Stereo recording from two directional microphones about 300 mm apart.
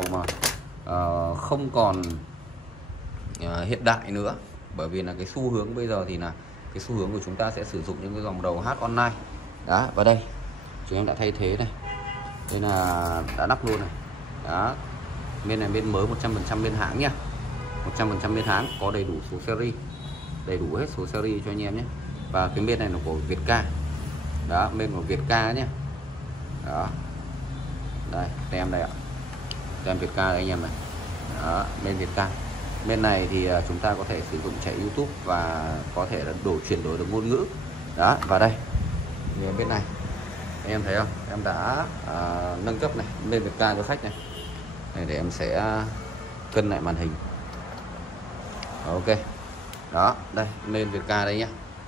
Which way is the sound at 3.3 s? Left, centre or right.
Centre.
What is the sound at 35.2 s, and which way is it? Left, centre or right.
Speech, centre.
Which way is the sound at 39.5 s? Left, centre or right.
Centre.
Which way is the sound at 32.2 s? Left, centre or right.
Centre.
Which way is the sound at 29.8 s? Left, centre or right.
Centre.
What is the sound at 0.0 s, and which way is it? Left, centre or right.
Typewriter, centre.